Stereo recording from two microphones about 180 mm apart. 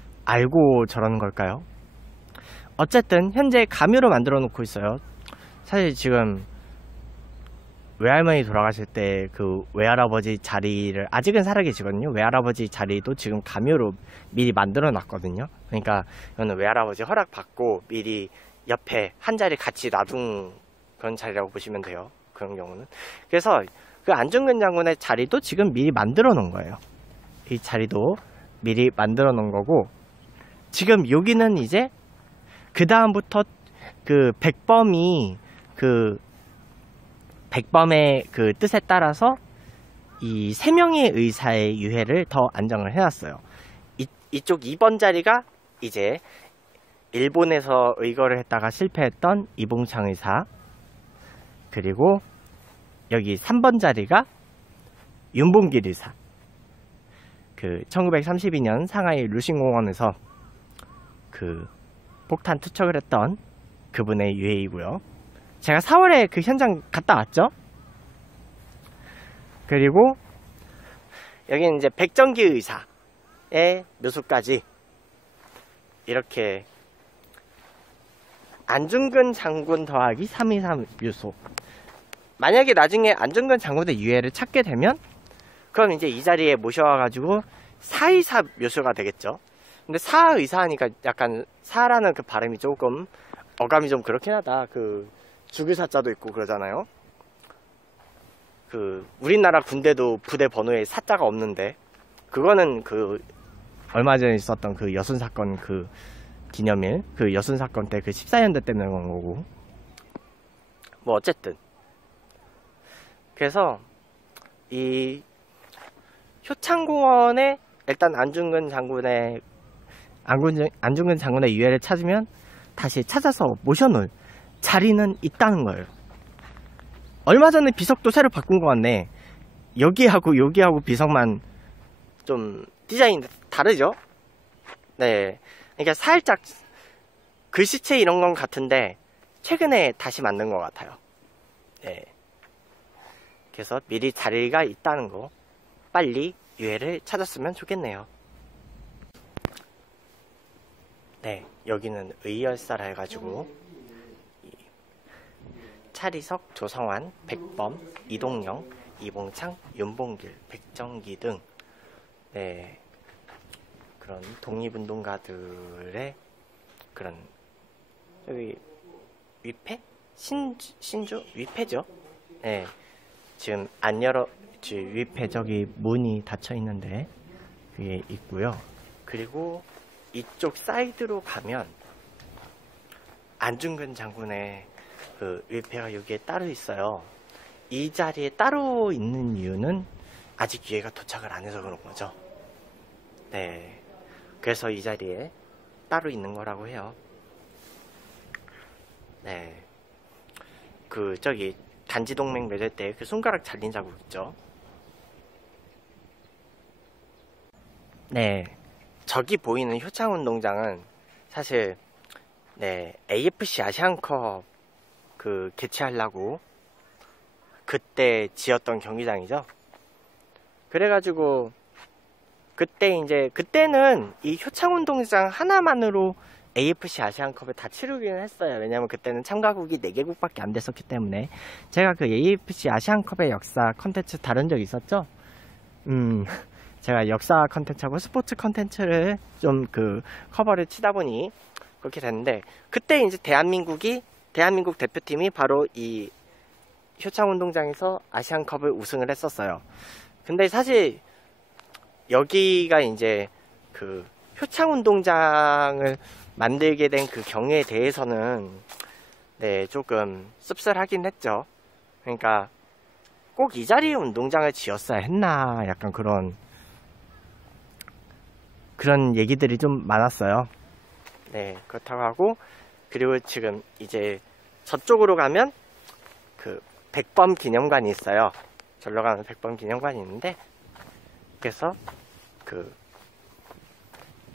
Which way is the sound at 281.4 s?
5° right (ahead or behind).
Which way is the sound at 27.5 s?
5° right (ahead or behind).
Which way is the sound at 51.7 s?
15° right (ahead or behind).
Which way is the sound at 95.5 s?
25° right (ahead or behind).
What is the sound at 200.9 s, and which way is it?
Speech, centre (ahead or behind).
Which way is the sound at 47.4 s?
10° right (ahead or behind).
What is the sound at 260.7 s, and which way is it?
Speech, 5° left (ahead or behind).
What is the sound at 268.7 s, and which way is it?
Speech, 10° right (ahead or behind).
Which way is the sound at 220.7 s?
10° right (ahead or behind).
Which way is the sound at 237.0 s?
5° right (ahead or behind).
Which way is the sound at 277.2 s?
10° right (ahead or behind).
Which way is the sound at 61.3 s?
5° right (ahead or behind).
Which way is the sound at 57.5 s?
Centre (ahead or behind).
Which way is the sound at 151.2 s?
Centre (ahead or behind).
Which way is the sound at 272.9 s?
5° right (ahead or behind).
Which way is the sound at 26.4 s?
15° right (ahead or behind).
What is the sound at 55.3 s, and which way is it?
Speech, 10° right (ahead or behind).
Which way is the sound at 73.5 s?
15° right (ahead or behind).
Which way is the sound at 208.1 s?
Centre (ahead or behind).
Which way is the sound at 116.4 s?
Centre (ahead or behind).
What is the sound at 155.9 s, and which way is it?
Speech, centre (ahead or behind).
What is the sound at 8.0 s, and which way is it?
Speech, 5° right (ahead or behind).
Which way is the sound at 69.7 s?
10° right (ahead or behind).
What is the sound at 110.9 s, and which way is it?
Speech, 5° right (ahead or behind).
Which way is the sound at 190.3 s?
5° right (ahead or behind).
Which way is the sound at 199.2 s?
Centre (ahead or behind).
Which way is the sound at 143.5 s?
10° right (ahead or behind).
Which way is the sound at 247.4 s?
10° left (ahead or behind).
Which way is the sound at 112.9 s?
10° right (ahead or behind).